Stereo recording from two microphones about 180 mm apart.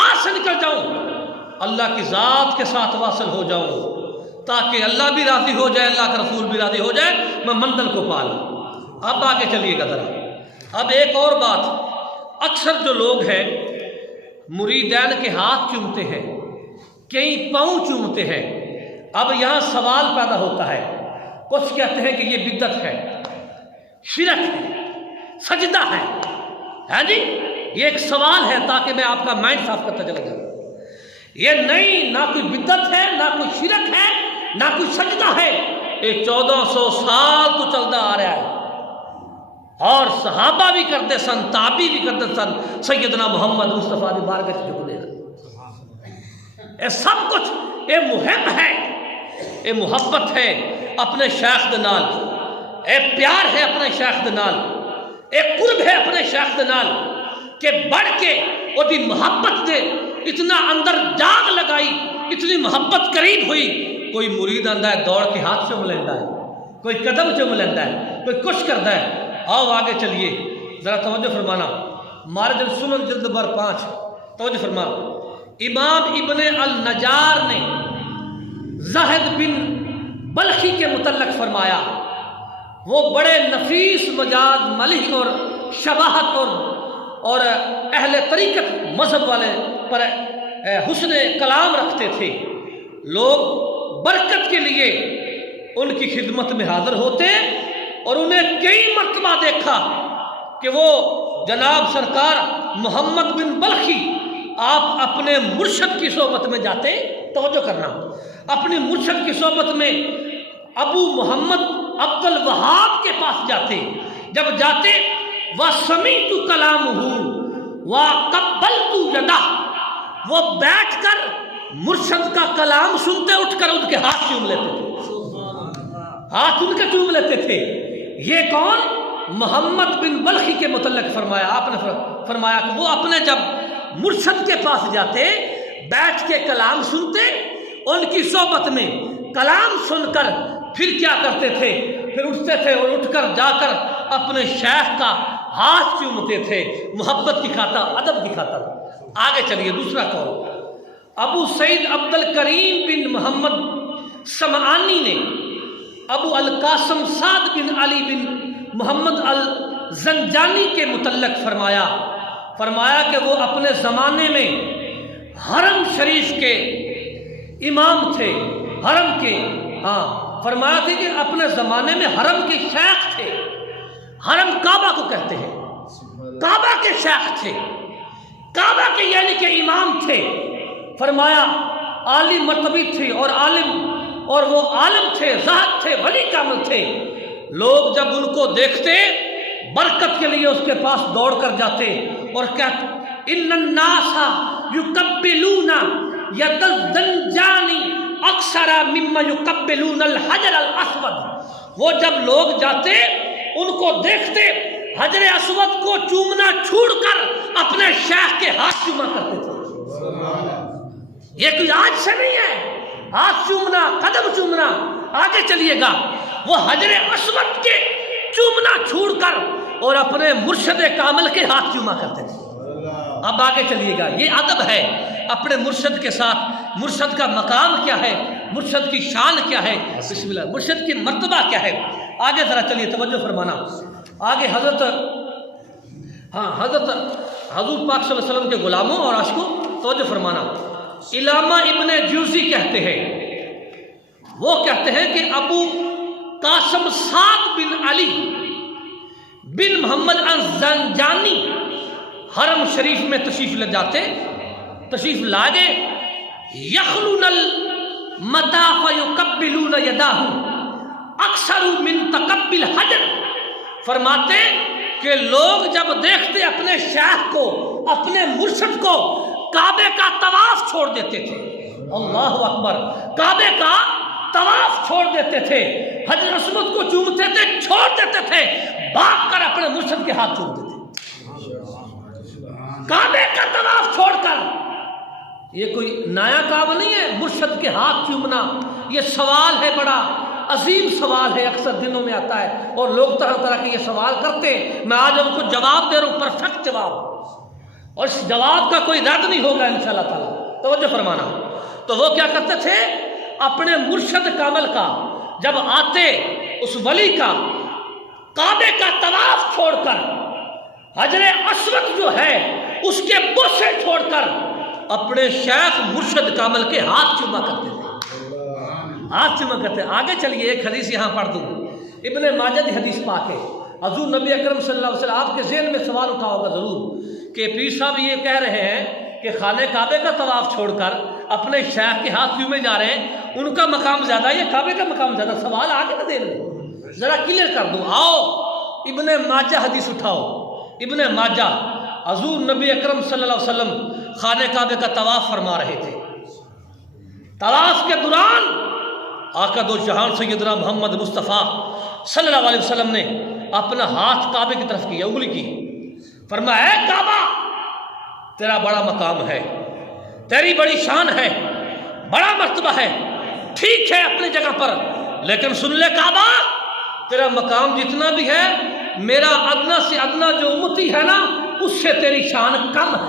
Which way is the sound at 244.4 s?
5° left (ahead or behind).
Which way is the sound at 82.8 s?
10° left (ahead or behind).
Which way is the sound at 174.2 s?
10° right (ahead or behind).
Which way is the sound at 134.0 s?
15° right (ahead or behind).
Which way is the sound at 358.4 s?
5° left (ahead or behind).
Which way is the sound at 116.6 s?
10° left (ahead or behind).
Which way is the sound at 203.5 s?
10° right (ahead or behind).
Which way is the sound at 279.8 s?
10° right (ahead or behind).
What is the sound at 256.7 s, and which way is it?
A man's voice, 5° left (ahead or behind).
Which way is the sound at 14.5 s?
5° right (ahead or behind).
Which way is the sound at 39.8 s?
10° right (ahead or behind).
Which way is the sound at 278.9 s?
5° left (ahead or behind).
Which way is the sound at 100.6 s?
10° right (ahead or behind).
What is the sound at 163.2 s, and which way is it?
A man's voice, 10° left (ahead or behind).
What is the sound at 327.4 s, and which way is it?
A man's voice, 10° right (ahead or behind).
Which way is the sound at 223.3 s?
10° left (ahead or behind).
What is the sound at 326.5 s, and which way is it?
A man's voice, 10° left (ahead or behind).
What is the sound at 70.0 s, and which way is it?
A man's voice, 5° left (ahead or behind).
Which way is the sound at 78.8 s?
10° left (ahead or behind).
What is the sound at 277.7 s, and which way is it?
A man's voice, 10° right (ahead or behind).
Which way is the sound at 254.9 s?
10° right (ahead or behind).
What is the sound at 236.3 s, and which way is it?
A man's voice, 5° left (ahead or behind).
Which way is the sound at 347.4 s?
5° left (ahead or behind).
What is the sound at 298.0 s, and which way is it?
A man's voice, 10° right (ahead or behind).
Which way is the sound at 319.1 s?
15° right (ahead or behind).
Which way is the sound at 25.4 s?
10° right (ahead or behind).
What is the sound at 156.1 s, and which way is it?
A man's voice, 5° left (ahead or behind).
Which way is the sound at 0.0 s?
Centre (ahead or behind).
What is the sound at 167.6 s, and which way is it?
A man's voice, 10° left (ahead or behind).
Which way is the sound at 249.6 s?
5° left (ahead or behind).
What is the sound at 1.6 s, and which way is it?
A man's voice, 5° left (ahead or behind).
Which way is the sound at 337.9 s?
5° right (ahead or behind).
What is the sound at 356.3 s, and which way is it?
A man's voice, 5° left (ahead or behind).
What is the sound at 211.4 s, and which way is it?
A man's voice, 10° right (ahead or behind).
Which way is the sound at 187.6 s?
10° left (ahead or behind).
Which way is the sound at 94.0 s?
10° left (ahead or behind).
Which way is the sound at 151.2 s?
10° left (ahead or behind).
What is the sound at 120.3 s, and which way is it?
A man's voice, 15° right (ahead or behind).